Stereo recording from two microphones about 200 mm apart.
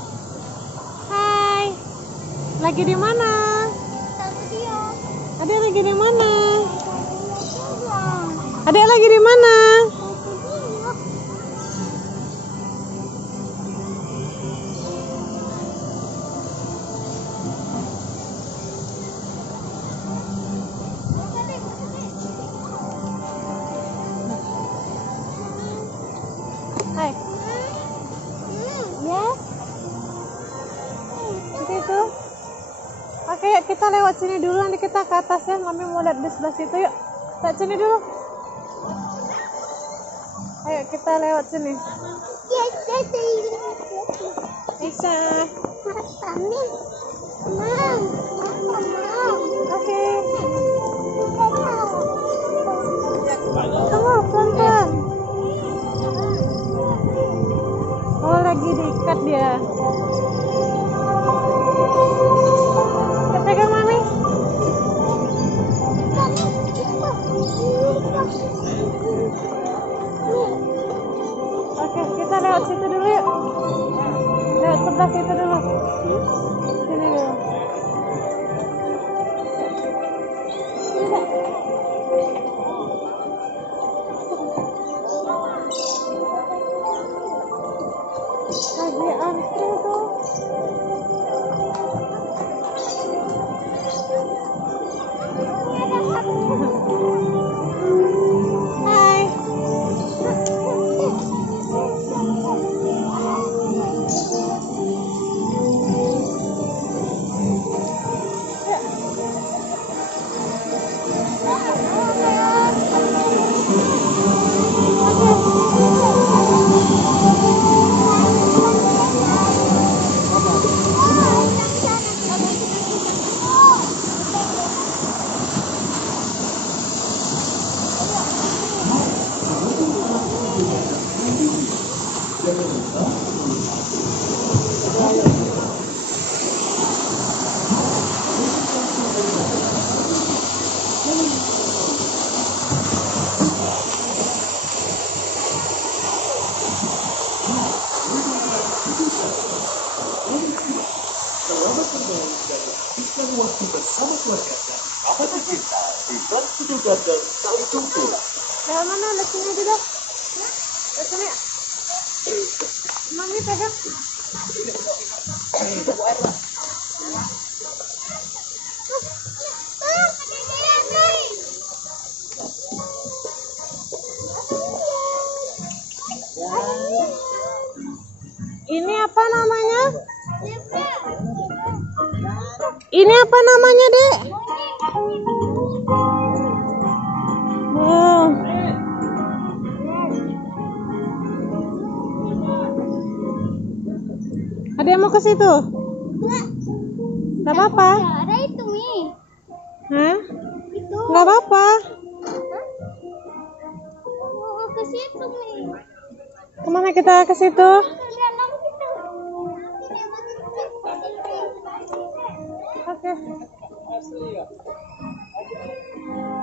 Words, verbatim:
Hai. Lagi di mana? Adek lagi di mana? Adek lagi di mana? Hai. Ya. Seperti itu. Oke, kita lewat sini dulu, nanti kita ke atas ya. Mami mau lihat di sebelah situ, yuk. Lewat sini dulu. Ayo kita lewat sini. Bisa. Oke. Tunggu, pelan-pelan. Oh, lagi diikat dia. Pegang Mami. Oke, kita lewat situ dulu yuk. Lewat sebelah situ dulu. Sini dulu. Lagi antri tuh. Hai. Waktu bersama keluarga dan apa tercinta di Trans Studio Garden Kali Tunggu. Dari mana? Dari sini aja dah. Dari sini. Mami pegang. Ini apa namanya? Ini apa namanya, Dek? Wow. Ada yang mau ke situ? Enggak apa-apa. Ada itu, Mi. Hah? Itu. Enggak apa-apa. Mau ke situ, Mi. Kemana kita ke situ? Okay.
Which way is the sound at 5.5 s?
30° right (ahead or behind).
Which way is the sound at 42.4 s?
15° right (ahead or behind).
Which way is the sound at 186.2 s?
40° right (ahead or behind).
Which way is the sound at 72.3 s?
Centre (ahead or behind).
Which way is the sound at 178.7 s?
Centre (ahead or behind).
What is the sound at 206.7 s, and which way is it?
Speech, 5° right (ahead or behind).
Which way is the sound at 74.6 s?
5° right (ahead or behind).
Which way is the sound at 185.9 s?
20° right (ahead or behind).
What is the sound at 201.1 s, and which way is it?
Speech, 20° left (ahead or behind).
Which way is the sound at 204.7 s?
55° left (ahead or behind).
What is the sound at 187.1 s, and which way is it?
Music, 30° right (ahead or behind).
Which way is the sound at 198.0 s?
45° left (ahead or behind).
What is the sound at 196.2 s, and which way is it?
A child's voice, 50° left (ahead or behind).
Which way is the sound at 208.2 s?
40° right (ahead or behind).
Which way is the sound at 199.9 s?
40° left (ahead or behind).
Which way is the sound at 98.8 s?
35° left (ahead or behind).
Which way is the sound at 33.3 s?
Centre (ahead or behind).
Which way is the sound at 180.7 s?
40° right (ahead or behind).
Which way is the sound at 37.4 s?
5° right (ahead or behind).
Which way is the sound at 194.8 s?
20° left (ahead or behind).